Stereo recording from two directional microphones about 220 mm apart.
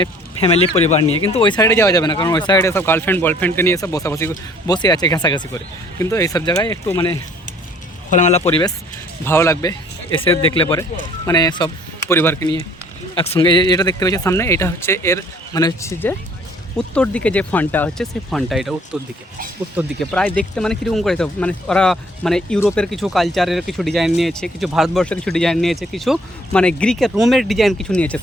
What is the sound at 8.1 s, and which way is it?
Speech, 30° left (ahead or behind).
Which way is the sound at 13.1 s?
25° left (ahead or behind).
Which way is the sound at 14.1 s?
15° left (ahead or behind).